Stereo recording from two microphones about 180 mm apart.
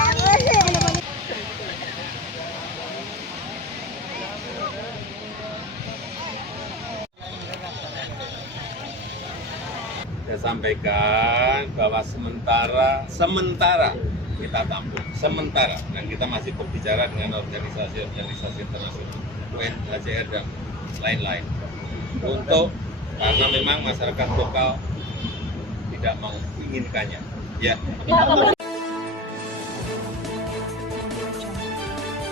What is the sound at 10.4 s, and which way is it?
Speech, 75° right (ahead or behind).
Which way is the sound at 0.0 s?
50° left (ahead or behind).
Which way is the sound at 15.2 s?
65° right (ahead or behind).